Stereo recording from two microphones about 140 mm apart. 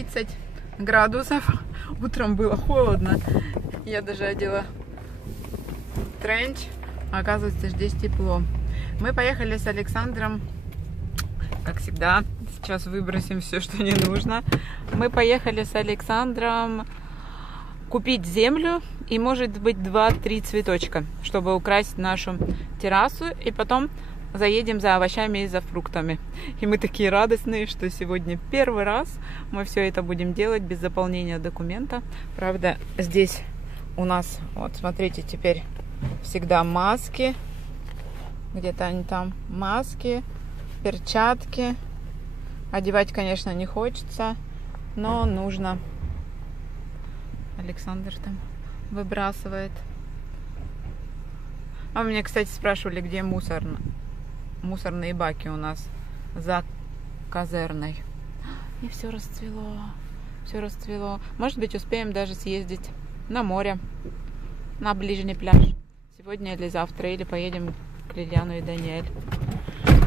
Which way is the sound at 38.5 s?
10° right (ahead or behind).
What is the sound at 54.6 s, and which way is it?
Speech, 5° right (ahead or behind).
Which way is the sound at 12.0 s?
Centre (ahead or behind).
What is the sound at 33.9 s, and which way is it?
Speech, 15° right (ahead or behind).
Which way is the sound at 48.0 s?
20° right (ahead or behind).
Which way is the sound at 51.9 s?
5° right (ahead or behind).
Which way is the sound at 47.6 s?
5° right (ahead or behind).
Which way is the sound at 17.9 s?
5° right (ahead or behind).